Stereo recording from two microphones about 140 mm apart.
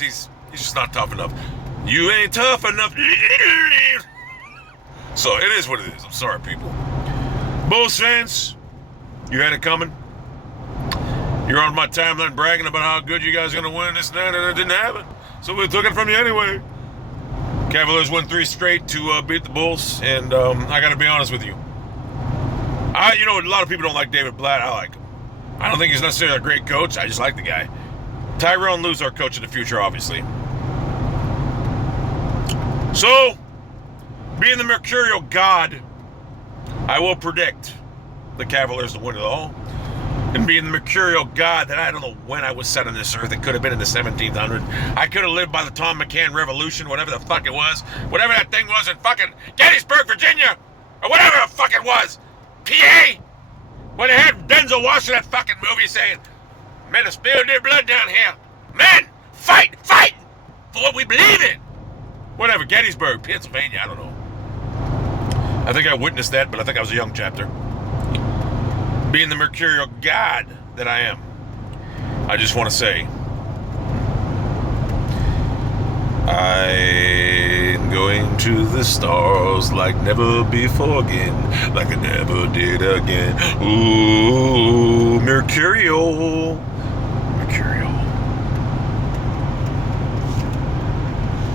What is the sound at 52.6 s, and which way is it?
Speech, 10° left (ahead or behind).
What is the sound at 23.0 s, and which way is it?
Speech, 10° left (ahead or behind).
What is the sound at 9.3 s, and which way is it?
Speech, 15° left (ahead or behind).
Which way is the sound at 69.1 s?
15° left (ahead or behind).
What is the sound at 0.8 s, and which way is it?
Speech, 10° left (ahead or behind).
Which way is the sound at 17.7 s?
15° left (ahead or behind).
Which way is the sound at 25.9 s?
15° left (ahead or behind).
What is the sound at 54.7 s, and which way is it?
Speech, 10° left (ahead or behind).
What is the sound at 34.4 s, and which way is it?
Speech, 10° left (ahead or behind).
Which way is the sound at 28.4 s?
10° left (ahead or behind).